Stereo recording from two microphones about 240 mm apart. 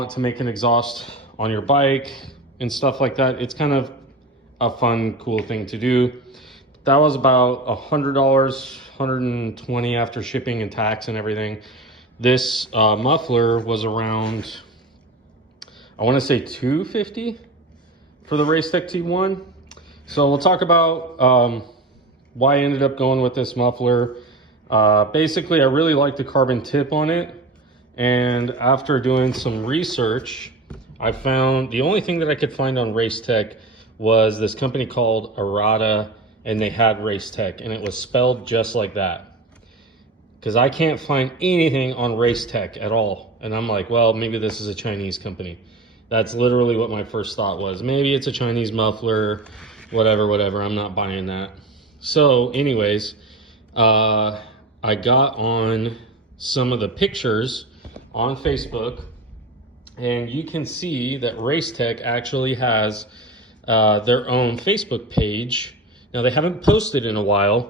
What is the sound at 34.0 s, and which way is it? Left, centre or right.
Speech, left.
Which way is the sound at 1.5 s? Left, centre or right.
Left.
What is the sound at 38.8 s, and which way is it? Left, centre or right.
Speech, left.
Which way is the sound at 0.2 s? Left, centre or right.
Centre.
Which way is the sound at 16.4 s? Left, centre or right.
Centre.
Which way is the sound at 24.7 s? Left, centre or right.
Centre.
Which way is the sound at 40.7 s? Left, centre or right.
Centre.